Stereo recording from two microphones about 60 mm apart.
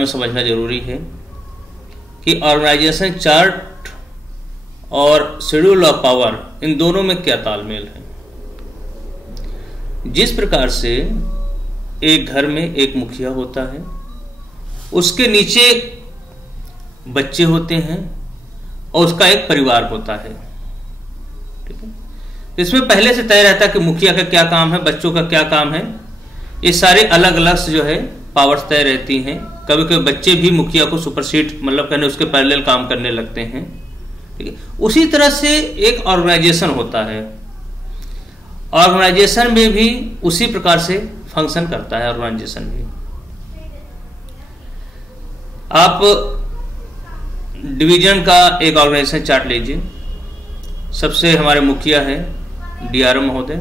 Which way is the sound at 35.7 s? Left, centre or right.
Centre.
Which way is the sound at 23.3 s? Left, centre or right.
Centre.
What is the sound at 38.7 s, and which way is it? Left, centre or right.
A man's voice, centre.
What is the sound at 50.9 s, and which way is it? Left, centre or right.
A man's voice, centre.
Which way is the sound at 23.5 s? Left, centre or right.
Centre.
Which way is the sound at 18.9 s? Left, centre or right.
Centre.